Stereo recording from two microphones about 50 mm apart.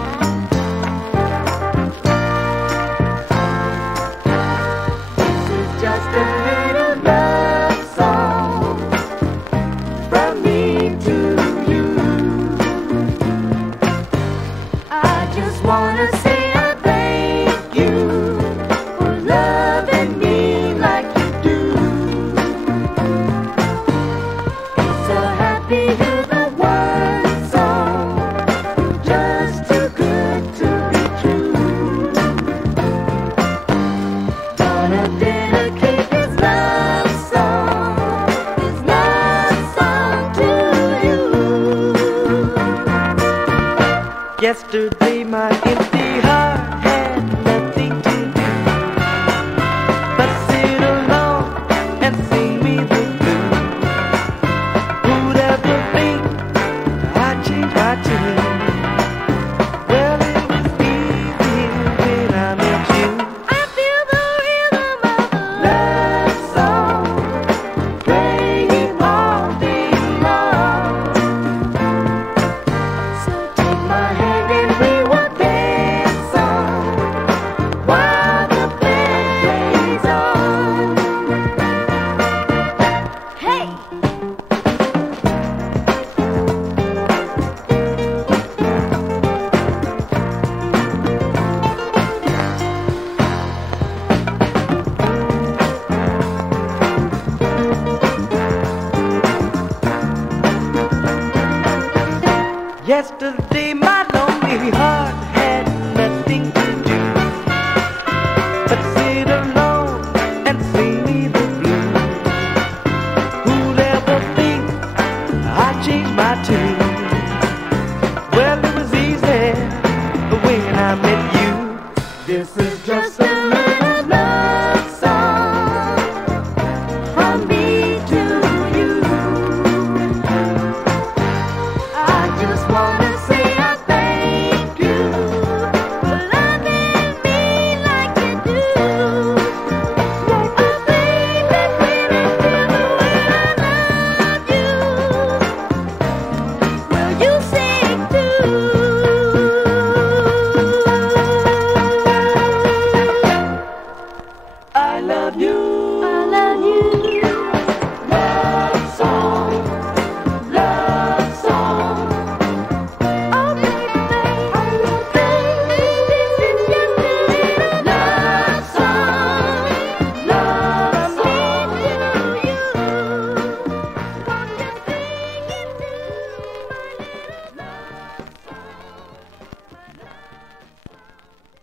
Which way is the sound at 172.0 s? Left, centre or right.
Centre.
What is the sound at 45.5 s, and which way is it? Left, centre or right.
Music, centre.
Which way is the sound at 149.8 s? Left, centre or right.
Centre.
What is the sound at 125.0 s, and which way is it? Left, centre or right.
Music, centre.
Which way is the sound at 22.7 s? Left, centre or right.
Centre.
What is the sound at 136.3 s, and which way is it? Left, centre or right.
Music, centre.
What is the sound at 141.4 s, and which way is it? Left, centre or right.
Music, right.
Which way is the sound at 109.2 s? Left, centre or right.
Centre.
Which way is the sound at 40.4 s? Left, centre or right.
Centre.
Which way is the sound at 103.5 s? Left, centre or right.
Centre.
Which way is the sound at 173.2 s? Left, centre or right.
Centre.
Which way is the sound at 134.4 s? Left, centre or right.
Centre.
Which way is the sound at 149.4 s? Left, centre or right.
Right.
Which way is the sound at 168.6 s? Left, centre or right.
Centre.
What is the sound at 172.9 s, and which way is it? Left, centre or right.
Music, right.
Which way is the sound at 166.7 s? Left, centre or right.
Right.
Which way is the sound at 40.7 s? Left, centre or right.
Centre.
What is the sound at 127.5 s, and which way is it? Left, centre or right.
Music, centre.